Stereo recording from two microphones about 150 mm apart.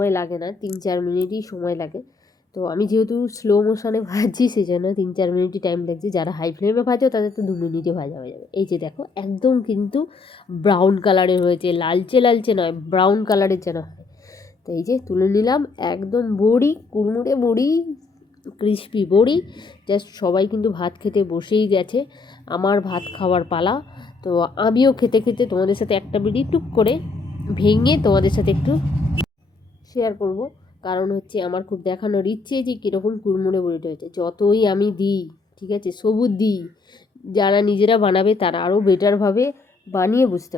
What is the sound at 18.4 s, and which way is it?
A woman's voice, 40° left (ahead or behind).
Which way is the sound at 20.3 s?
30° left (ahead or behind).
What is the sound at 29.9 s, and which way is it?
A woman's voice, 25° left (ahead or behind).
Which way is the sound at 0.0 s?
20° left (ahead or behind).